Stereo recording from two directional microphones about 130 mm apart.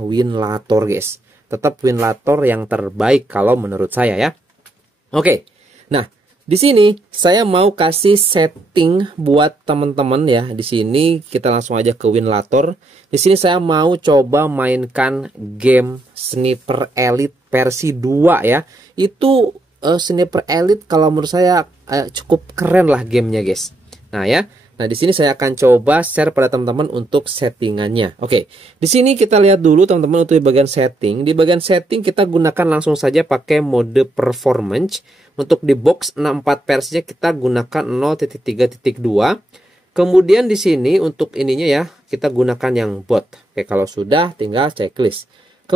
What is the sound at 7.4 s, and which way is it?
Speech, 45° right (ahead or behind).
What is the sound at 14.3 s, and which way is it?
Speech, 15° right (ahead or behind).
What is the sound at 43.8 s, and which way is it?
Speech, 40° right (ahead or behind).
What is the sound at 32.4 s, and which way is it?
Speech, 25° right (ahead or behind).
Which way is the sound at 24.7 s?
40° right (ahead or behind).